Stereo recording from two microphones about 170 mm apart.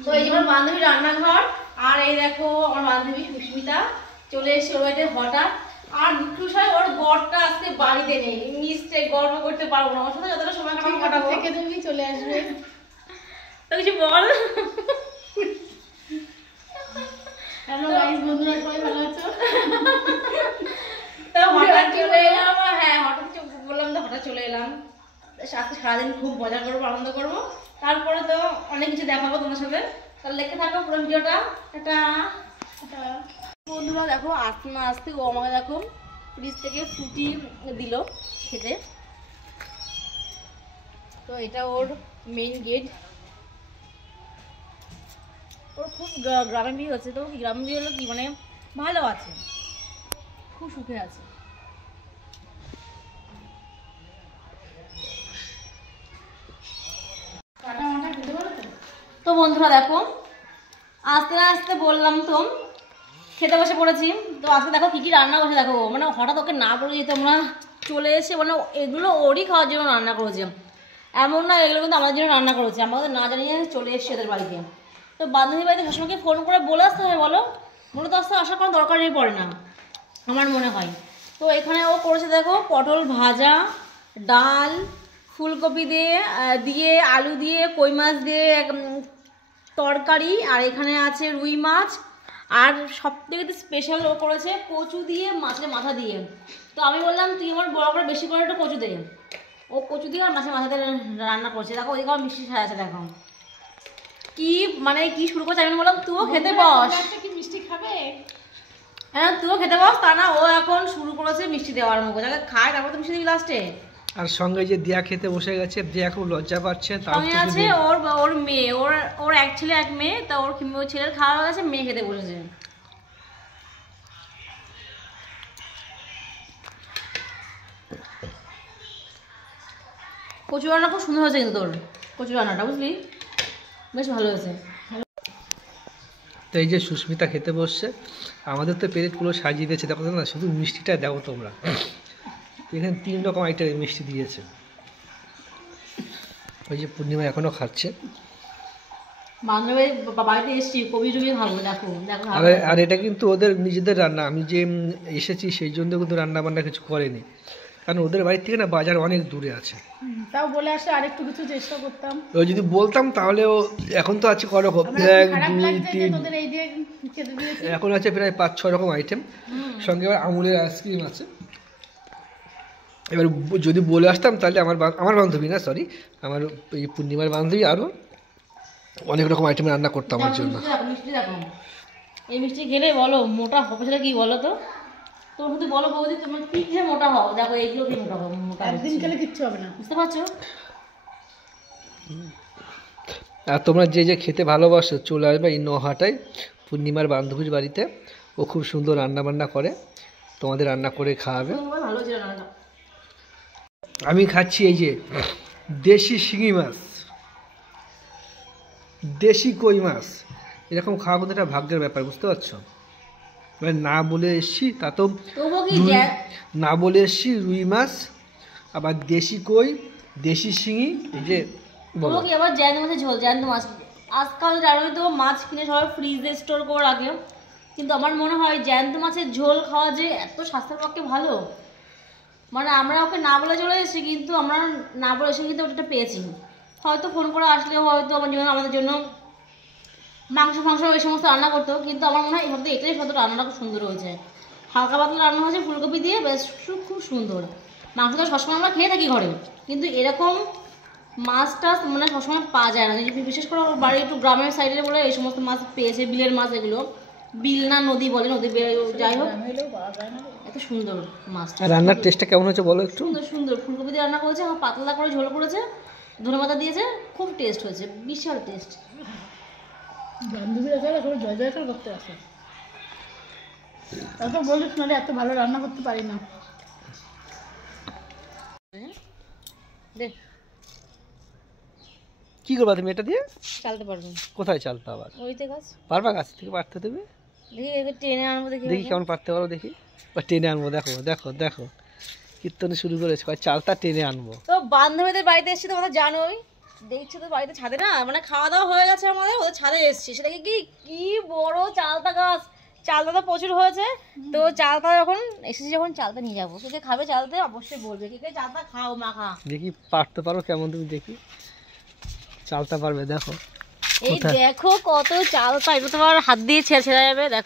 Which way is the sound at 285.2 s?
25° left (ahead or behind).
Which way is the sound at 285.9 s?
5° left (ahead or behind).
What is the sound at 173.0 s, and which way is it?
A man's voice, 5° right (ahead or behind).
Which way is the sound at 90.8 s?
20° left (ahead or behind).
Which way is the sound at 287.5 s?
20° left (ahead or behind).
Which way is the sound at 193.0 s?
5° right (ahead or behind).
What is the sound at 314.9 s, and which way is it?
A woman's voice, 25° left (ahead or behind).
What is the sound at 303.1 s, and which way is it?
A woman's voice, 10° left (ahead or behind).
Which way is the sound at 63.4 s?
25° left (ahead or behind).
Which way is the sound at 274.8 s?
20° left (ahead or behind).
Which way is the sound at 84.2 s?
25° left (ahead or behind).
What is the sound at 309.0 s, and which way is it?
Speech, 10° left (ahead or behind).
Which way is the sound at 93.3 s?
35° left (ahead or behind).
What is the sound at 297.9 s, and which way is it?
A woman's voice, 25° right (ahead or behind).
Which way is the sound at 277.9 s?
5° left (ahead or behind).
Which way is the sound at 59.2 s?
10° left (ahead or behind).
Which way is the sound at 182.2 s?
25° left (ahead or behind).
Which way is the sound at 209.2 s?
15° right (ahead or behind).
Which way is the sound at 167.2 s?
5° right (ahead or behind).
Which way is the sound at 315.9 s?
5° left (ahead or behind).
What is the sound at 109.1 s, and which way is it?
A woman's voice, 10° left (ahead or behind).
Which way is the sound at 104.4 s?
10° left (ahead or behind).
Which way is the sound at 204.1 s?
5° right (ahead or behind).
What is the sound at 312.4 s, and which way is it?
A woman's voice, 20° left (ahead or behind).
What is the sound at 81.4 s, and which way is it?
A woman's voice, 25° left (ahead or behind).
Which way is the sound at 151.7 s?
5° left (ahead or behind).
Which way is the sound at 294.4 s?
25° left (ahead or behind).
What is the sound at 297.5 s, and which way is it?
Speech, centre (ahead or behind).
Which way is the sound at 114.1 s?
Centre (ahead or behind).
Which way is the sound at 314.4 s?
40° left (ahead or behind).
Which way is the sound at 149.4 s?
20° left (ahead or behind).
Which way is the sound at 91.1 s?
25° left (ahead or behind).